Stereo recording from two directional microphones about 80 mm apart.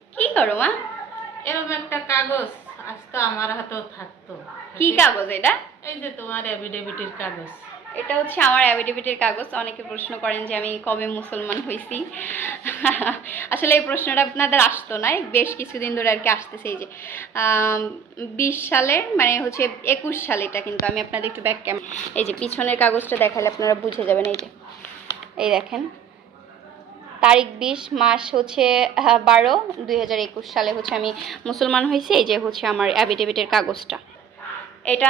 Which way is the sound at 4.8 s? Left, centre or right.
Left.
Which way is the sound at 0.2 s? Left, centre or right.
Left.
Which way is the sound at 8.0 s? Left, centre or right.
Left.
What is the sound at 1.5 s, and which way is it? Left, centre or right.
A woman's voice, left.